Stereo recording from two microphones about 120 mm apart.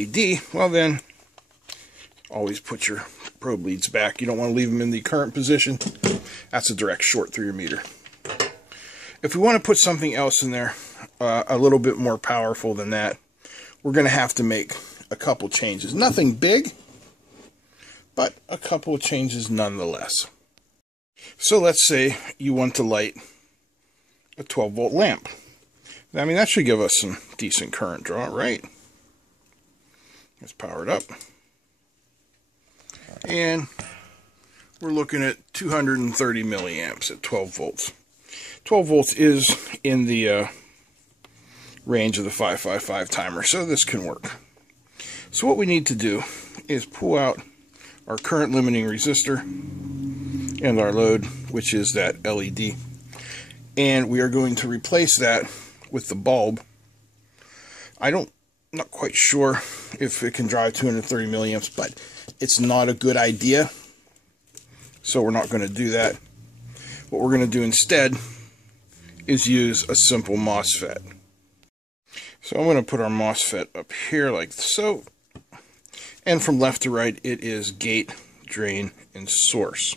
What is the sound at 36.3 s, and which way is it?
Speech, centre (ahead or behind).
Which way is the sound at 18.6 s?
55° left (ahead or behind).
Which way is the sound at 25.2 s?
30° right (ahead or behind).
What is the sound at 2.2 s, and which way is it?
Speech, 5° right (ahead or behind).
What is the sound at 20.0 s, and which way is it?
Speech, 5° left (ahead or behind).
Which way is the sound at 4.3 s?
20° right (ahead or behind).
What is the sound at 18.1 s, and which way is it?
A man's voice, 35° left (ahead or behind).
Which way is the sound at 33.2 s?
15° left (ahead or behind).